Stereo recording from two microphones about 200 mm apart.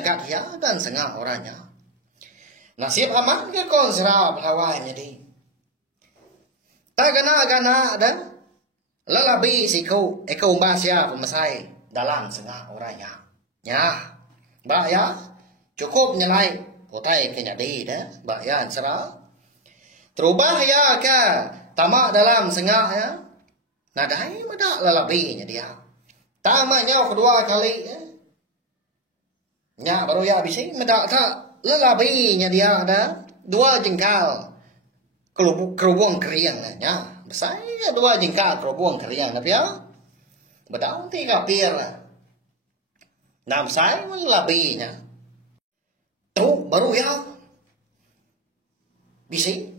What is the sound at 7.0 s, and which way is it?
Speech, 40° right (ahead or behind).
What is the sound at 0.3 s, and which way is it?
A woman's voice, 40° right (ahead or behind).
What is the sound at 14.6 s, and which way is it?
Speech, 45° right (ahead or behind).